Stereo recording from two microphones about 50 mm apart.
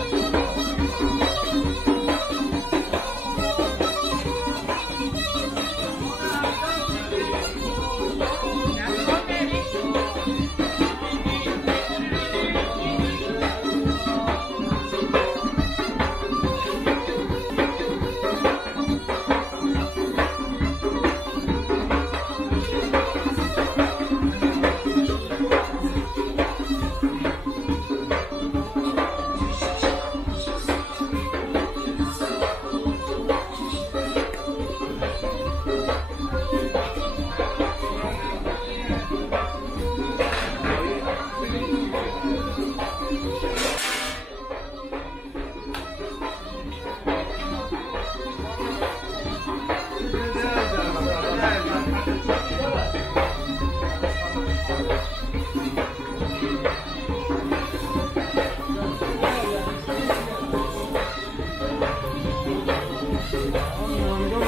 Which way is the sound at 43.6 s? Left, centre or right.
Centre.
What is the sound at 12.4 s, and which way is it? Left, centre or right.
Music, right.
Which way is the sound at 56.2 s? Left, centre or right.
Right.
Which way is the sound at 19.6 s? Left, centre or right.
Right.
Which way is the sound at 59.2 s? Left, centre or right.
Centre.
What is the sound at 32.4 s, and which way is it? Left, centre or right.
Music, right.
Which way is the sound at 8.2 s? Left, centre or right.
Right.